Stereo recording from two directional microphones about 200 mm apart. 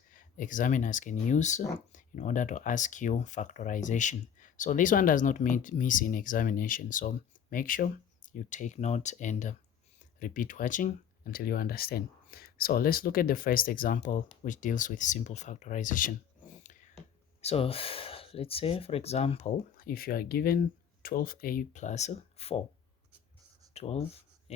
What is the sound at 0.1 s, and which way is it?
Speech, 40° left (ahead or behind).